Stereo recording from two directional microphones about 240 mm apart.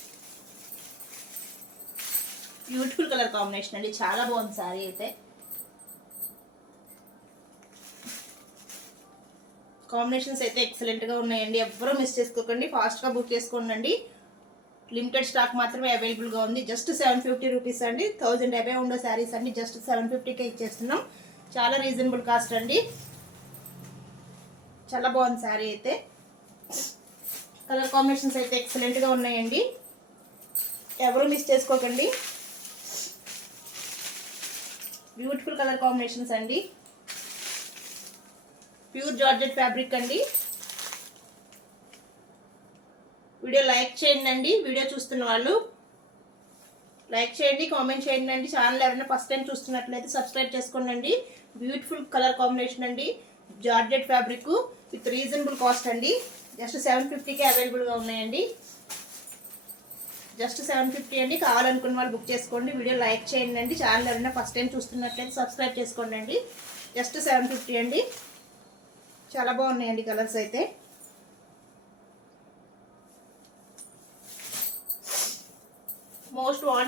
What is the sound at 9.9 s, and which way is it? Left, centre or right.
A woman's voice, centre.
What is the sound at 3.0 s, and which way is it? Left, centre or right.
A woman's voice, right.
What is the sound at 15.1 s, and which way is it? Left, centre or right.
A woman's voice, centre.